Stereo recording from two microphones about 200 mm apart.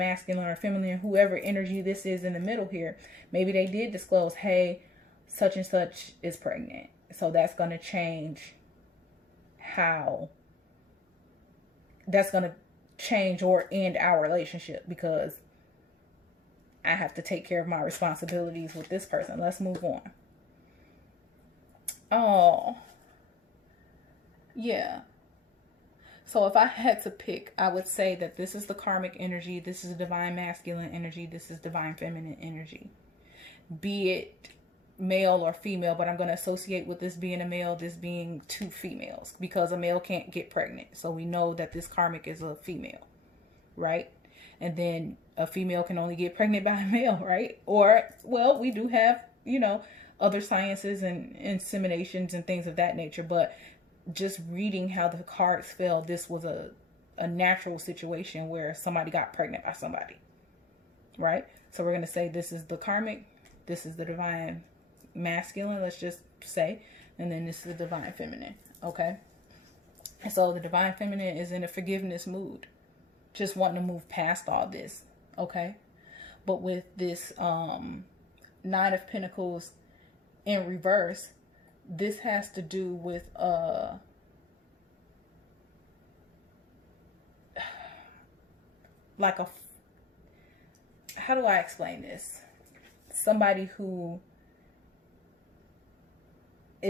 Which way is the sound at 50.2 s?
40° right (ahead or behind).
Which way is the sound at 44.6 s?
30° right (ahead or behind).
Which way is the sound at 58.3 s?
35° right (ahead or behind).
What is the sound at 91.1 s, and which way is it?
Speech, 35° right (ahead or behind).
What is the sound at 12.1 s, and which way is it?
Speech, 45° right (ahead or behind).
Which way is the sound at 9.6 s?
40° right (ahead or behind).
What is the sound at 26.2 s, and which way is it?
A woman's voice, 25° right (ahead or behind).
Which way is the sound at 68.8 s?
25° right (ahead or behind).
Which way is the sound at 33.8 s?
30° right (ahead or behind).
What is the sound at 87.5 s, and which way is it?
Gasp, 25° right (ahead or behind).